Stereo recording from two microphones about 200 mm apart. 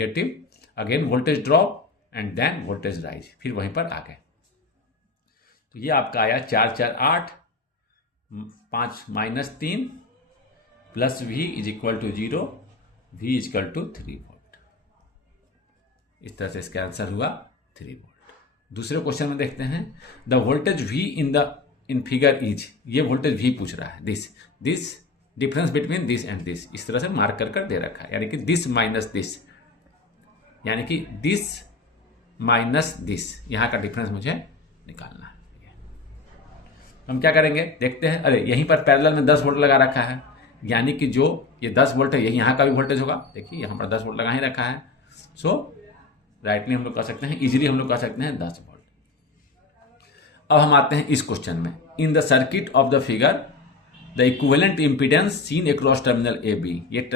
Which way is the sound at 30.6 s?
55° left (ahead or behind).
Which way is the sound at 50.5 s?
60° left (ahead or behind).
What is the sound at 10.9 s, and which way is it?
Speech, 50° left (ahead or behind).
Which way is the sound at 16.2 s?
55° left (ahead or behind).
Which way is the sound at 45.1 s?
60° left (ahead or behind).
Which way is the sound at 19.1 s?
50° left (ahead or behind).